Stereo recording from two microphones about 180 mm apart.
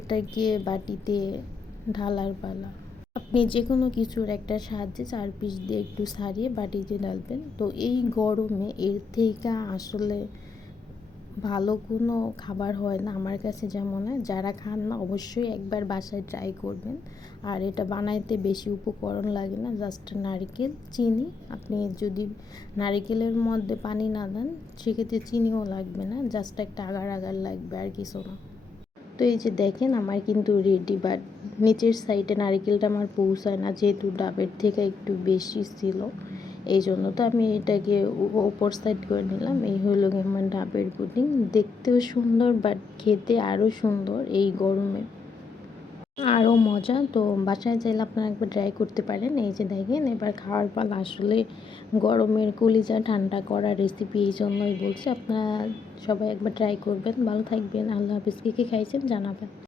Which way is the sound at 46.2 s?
35° left (ahead or behind).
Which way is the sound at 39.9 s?
20° left (ahead or behind).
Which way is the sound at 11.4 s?
20° left (ahead or behind).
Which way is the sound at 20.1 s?
25° left (ahead or behind).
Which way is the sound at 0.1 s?
25° left (ahead or behind).